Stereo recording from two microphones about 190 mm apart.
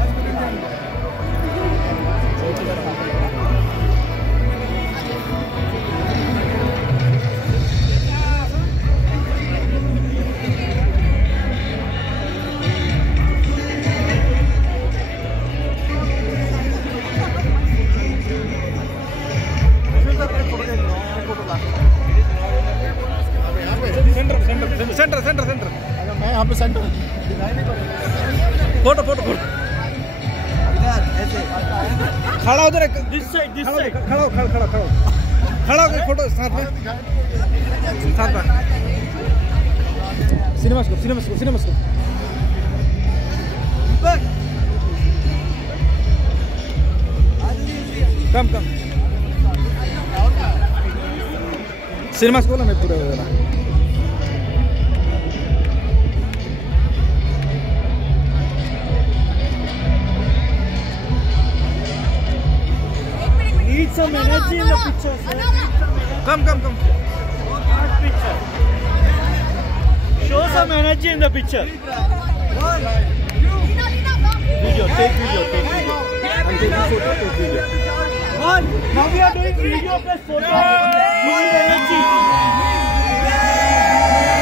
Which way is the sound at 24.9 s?
40° right (ahead or behind).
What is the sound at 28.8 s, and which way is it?
Speech, 30° right (ahead or behind).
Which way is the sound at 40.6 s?
20° left (ahead or behind).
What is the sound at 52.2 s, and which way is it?
A man's voice, centre (ahead or behind).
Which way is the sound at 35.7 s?
40° right (ahead or behind).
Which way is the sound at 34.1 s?
70° right (ahead or behind).